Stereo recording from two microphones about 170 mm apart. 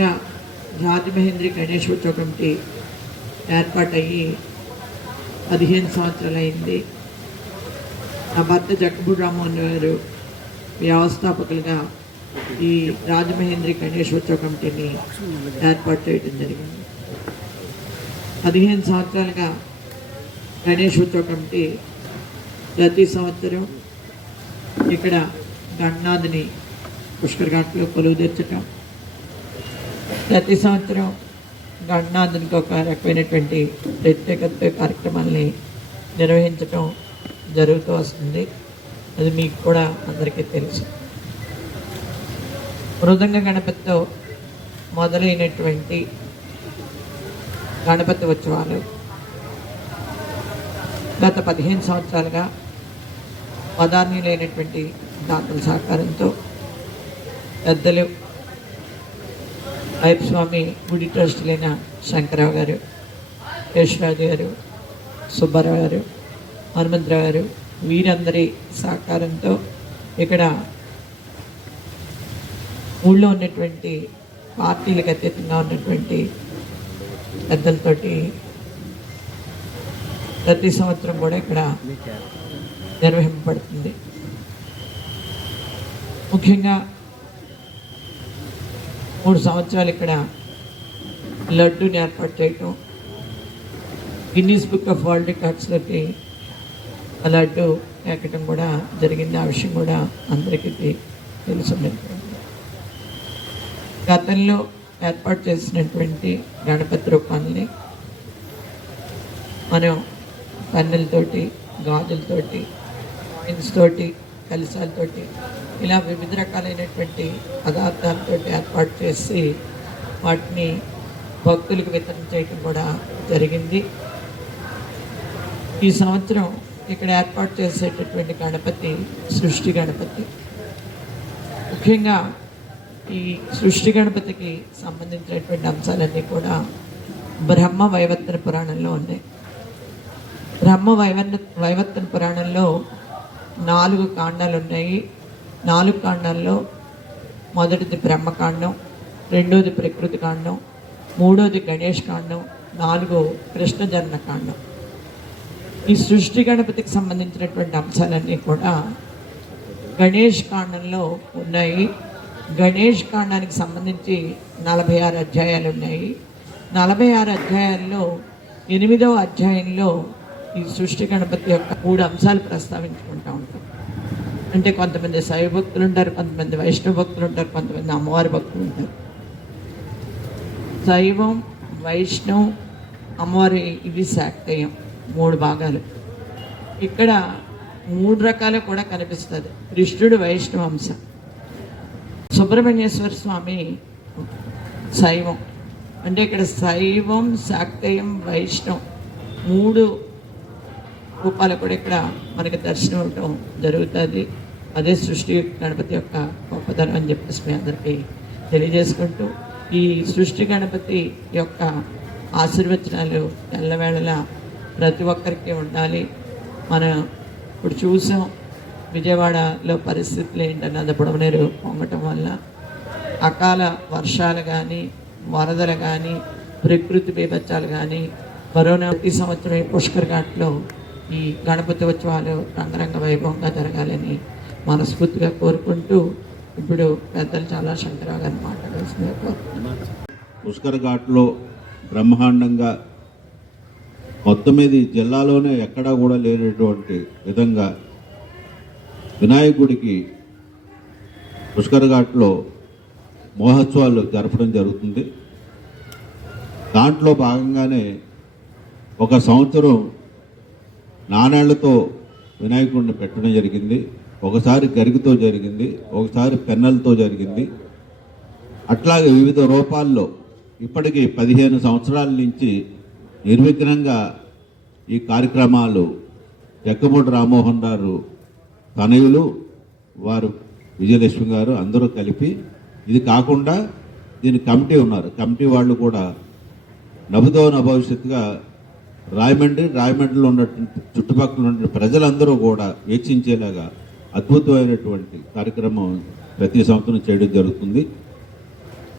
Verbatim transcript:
Rajamahendri Ganeshotsav committee ఏర్పాటయ్యి పదిహేను సంవత్సరాలు అయింది. నా భర్త జక్కపూడి రామ్మోహన్ గారు వ్యవస్థాపకులుగా ఈ రాజమహేంద్రి గణేశోత్సవ కమిటీని ఏర్పాటు చేయడం జరిగింది. పదిహేను సంవత్సరాలుగా గణేశోత్సవ కమిటీ ప్రతి సంవత్సరం ఇక్కడ గణనాథుని పుష్కర్ ఘాట్లో కొలువు తెచ్చటం, ప్రతి సంవత్సరం గణనాథునికి ఒక రకమైనటువంటి ప్రత్యేకత కార్యక్రమాల్ని నిర్వహించటం జరుగుతూ వస్తుంది. అది మీకు కూడా అందరికీ తెలుసు. మృదంగ గణపతితో మొదలైనటువంటి గణపతి ఉత్సవాలు గత పదిహేను సంవత్సరాలుగా పదార్ణీయులైనటువంటి దాతల సహకారంతో పెద్దలు అయ్యప్ప స్వామి గుడి ట్రస్టులైన శంకరరావు గారు, కేశవరాజు గారు, సుబ్బారావు గారు, హనుమంతరావు గారు వీరందరి సహకారంతో ఇక్కడ ఊళ్ళో ఉన్నటువంటి పార్టీలకు అతీతంగా ఉన్నటువంటి పెద్దలతోటి ప్రతి సంవత్సరం కూడా ఇక్కడ నిర్వహింపబడుతుంది. ముఖ్యంగా మూడు సంవత్సరాలు ఇక్కడ లడ్డూని ఏర్పాటు చేయటం, గిన్నీస్ బుక్ ఆఫ్ వరల్డ్ రికార్డ్స్లోకి ఆ లడ్డు ఎక్కడం కూడా జరిగింది. ఆ విషయం కూడా అందరికీ తెలుసు. గతంలో ఏర్పాటు చేసినటువంటి గణపతి రూపాన్ని మనం పన్నెలతోటి, గాజులతోటి, కాయిన్స్ తోటి, కలశాలతోటి ఇలా వివిధ రకాలైనటువంటి పదార్థాలతో ఏర్పాటు చేసి వాటిని భక్తులకు వితరణ చేయడం కూడా జరిగింది. ఈ సంవత్సరం ఇక్కడ ఏర్పాటు చేసేటటువంటి గణపతి సృష్టి గణపతి. ముఖ్యంగా ఈ సృష్టి గణపతికి సంబంధించినటువంటి అంశాలన్నీ కూడా బ్రహ్మ వైవర్తన పురాణంలో ఉన్నాయి. బ్రహ్మ వైవర్ణ వైవర్తన పురాణంలో నాలుగు కాండాలు ఉన్నాయి. నాలుగు కాండాల్లో మొదటిది బ్రహ్మకాండం, రెండోది ప్రకృతి కాండం, మూడోది గణేష్ కాండం, నాలుగో కృష్ణ జన్మ కాండం. ఈ సృష్టి గణపతికి సంబంధించినటువంటి అంశాలన్నీ కూడా గణేష్ కాండంలో ఉన్నాయి. గణేష్ కాండానికి సంబంధించి నలభై ఆరు అధ్యాయాలు ఉన్నాయి. నలభై ఆరు అధ్యాయాల్లో ఎనిమిదవ అధ్యాయంలో ఈ సృష్టి గణపతి యొక్క మూడు అంశాలు ప్రస్తావించుకుంటూ ఉంటాం. అంటే కొంతమంది శైవ భక్తులు ఉంటారు, కొంతమంది వైష్ణవ భక్తులు ఉంటారు, కొంతమంది అమ్మవారి భక్తులు ఉంటారు. శైవం, వైష్ణవం, అమ్మవారి ఇవి శాక్తేయం మూడు భాగాలు. ఇక్కడ మూడు రకాలు కూడా కనిపిస్తుంది. కృష్ణుడు వైష్ణవ అంశ, సుబ్రహ్మణ్యేశ్వర స్వామి శైవం. అంటే ఇక్కడ శైవం, శాక్తేయం, వైష్ణవం మూడు రూపాలు కూడా ఇక్కడ మనకి దర్శనం అవటం జరుగుతుంది. అదే సృష్టి గణపతి యొక్క గొప్పతనం అని చెప్పేసి మీ అందరికీ తెలియజేసుకుంటూ ఈ సృష్టి గణపతి యొక్క ఆశీర్వచనాలు ఎల్లవేళలా ప్రతి ఒక్కరికి ఉండాలి. మనం ఇప్పుడు చూసాం విజయవాడలో పరిస్థితులు ఏంటన్నది బుడమనేరు పొంగటం వల్ల అకాల వర్షాలు కానీ, వరదలు కానీ, ప్రకృతి బీభత్సాలు కానీ, కరోనా ప్రతి సంవత్సరం పుష్కర్ ఘాట్లో ఈ గణపతి ఉత్సవాలు రంగరంగ వైభవంగా జరగాలని మనస్ఫూర్తిగా కోరుకుంటూ ఇప్పుడు పెద్దలు చాలా శంకరరావు గారిని మాట్లాడాల్సిందిగా కోరుకుంటున్నారు. పుష్కర్ ఘాట్లో బ్రహ్మాండంగా మొత్తం మీద జిల్లాలోనే ఎక్కడా కూడా లేనటువంటి విధంగా వినాయకుడికి పుష్కర్ ఘాట్లో మహోత్సవాలు జరపడం జరుగుతుంది. దాంట్లో భాగంగానే ఒక సంవత్సరం నాణేళ్లతో వినాయకుడిని పెట్టడం జరిగింది. ఒకసారి గరిగితో జరిగింది, ఒకసారి పెన్నలతో జరిగింది. అట్లాగే వివిధ రూపాల్లో ఇప్పటికీ పదిహేను సంవత్సరాల నుంచి నిర్విఘ్నంగా ఈ కార్యక్రమాలు జక్కపూడి రామ్మోహన్ గారు తనయులు, వారు విజయలక్ష్మి గారు అందరూ కలిపి, ఇది కాకుండా దీని కమిటీ ఉన్నారు. కమిటీ వాళ్ళు కూడా నభుతో నభవిష్యత్తుగా రాయమండ్రి రాయమండ్రిలో ఉన్నటువంటి చుట్టుపక్కల ఉన్న ప్రజలందరూ కూడా వీక్షించేలాగా అద్భుతమైనటువంటి కార్యక్రమం ప్రతి సంవత్సరం చేయడం జరుగుతుంది.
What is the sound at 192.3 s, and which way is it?
A man's voice, 30° left (ahead or behind).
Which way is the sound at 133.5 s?
30° left (ahead or behind).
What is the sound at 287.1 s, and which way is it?
A man's voice, 45° left (ahead or behind).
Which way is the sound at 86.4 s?
35° left (ahead or behind).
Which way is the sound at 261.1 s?
45° left (ahead or behind).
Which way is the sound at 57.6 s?
30° left (ahead or behind).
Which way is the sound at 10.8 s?
55° left (ahead or behind).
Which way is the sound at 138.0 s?
30° left (ahead or behind).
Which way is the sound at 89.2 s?
35° left (ahead or behind).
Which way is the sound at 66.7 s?
30° left (ahead or behind).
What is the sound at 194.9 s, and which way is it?
A man's voice, 30° left (ahead or behind).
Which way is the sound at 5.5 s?
55° left (ahead or behind).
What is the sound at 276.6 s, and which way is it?
A man's voice, 45° left (ahead or behind).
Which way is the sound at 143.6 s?
35° left (ahead or behind).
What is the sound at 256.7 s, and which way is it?
A man's voice, 45° left (ahead or behind).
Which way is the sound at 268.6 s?
45° left (ahead or behind).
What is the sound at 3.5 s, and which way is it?
Speech, 55° left (ahead or behind).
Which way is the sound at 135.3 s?
30° left (ahead or behind).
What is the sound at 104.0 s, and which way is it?
Speech, 35° left (ahead or behind).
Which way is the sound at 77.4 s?
35° left (ahead or behind).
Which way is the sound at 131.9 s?
30° left (ahead or behind).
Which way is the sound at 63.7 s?
35° left (ahead or behind).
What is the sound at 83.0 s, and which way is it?
Speech, 30° left (ahead or behind).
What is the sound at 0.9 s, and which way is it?
Speech, 50° left (ahead or behind).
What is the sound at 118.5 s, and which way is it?
A woman's voice, 35° left (ahead or behind).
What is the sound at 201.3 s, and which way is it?
A man's voice, 30° left (ahead or behind).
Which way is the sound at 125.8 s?
30° left (ahead or behind).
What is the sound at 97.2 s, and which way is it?
Speech, 30° left (ahead or behind).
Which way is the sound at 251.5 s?
40° left (ahead or behind).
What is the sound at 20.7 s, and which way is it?
Speech, 55° left (ahead or behind).